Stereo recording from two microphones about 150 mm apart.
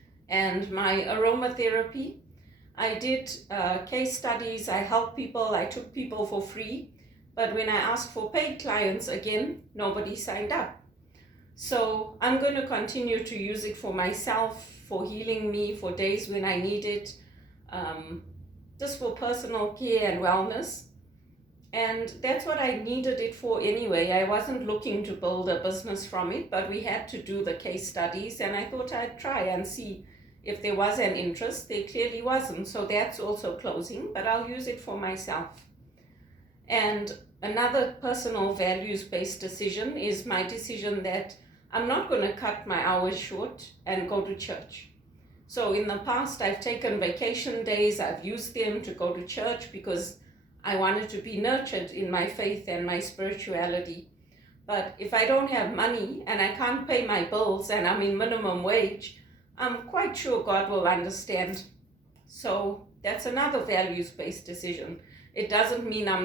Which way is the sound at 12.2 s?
25° left (ahead or behind).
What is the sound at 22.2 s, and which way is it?
A woman's voice, 25° left (ahead or behind).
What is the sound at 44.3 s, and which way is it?
A woman's voice, 20° left (ahead or behind).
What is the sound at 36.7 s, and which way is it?
A woman's voice, 25° left (ahead or behind).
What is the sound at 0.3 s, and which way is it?
A woman's voice, 25° left (ahead or behind).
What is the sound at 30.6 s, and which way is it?
A woman's voice, 25° left (ahead or behind).